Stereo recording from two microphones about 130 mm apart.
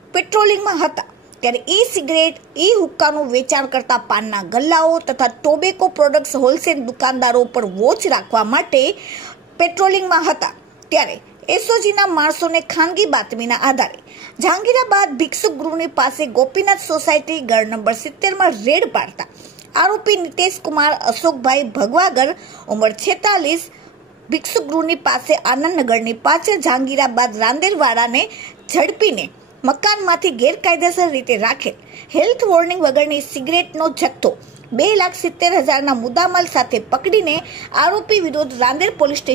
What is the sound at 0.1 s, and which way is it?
A woman's voice, 30° right (ahead or behind).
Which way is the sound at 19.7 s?
35° right (ahead or behind).